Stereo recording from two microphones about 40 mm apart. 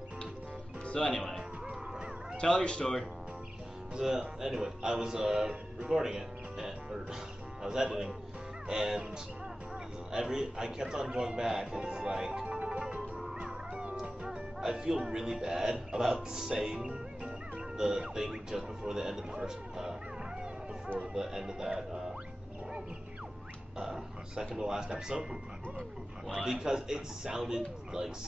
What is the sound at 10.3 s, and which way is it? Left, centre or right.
A man's voice, centre.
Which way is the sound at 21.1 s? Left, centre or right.
Centre.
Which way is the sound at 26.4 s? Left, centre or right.
Centre.